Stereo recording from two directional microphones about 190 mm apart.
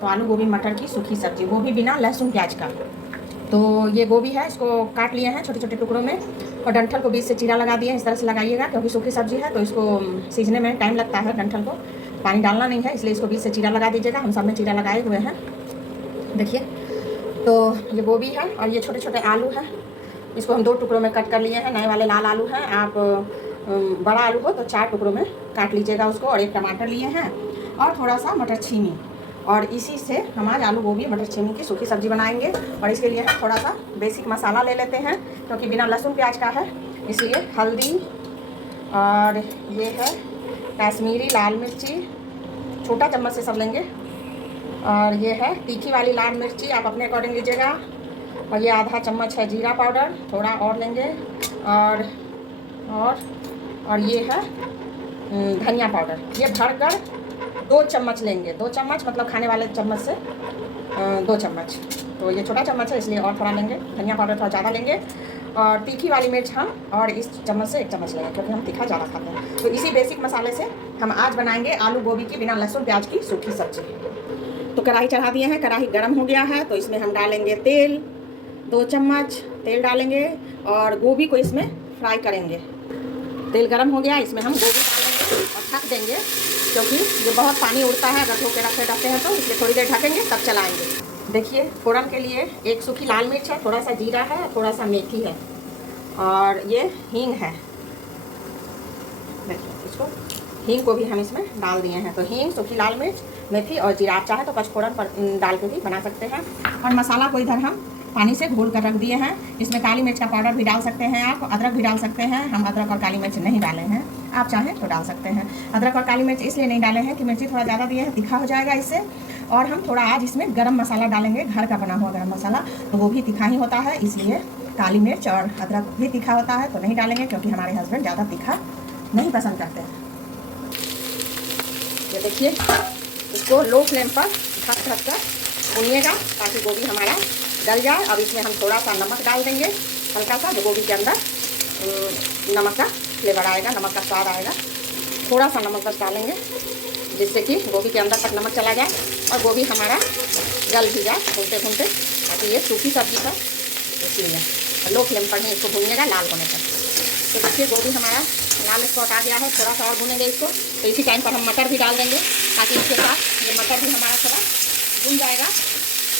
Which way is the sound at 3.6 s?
10° left (ahead or behind).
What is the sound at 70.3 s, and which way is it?
A woman's voice, 20° left (ahead or behind).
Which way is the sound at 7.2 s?
15° left (ahead or behind).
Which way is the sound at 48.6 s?
20° left (ahead or behind).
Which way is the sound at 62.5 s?
20° left (ahead or behind).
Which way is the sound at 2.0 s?
20° left (ahead or behind).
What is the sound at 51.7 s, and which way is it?
A woman's voice, 25° left (ahead or behind).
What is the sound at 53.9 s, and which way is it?
A woman's voice, 25° left (ahead or behind).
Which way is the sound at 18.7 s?
10° left (ahead or behind).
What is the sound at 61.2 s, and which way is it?
A woman's voice, 25° left (ahead or behind).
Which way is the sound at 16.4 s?
15° left (ahead or behind).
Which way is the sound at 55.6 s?
20° left (ahead or behind).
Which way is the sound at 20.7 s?
15° left (ahead or behind).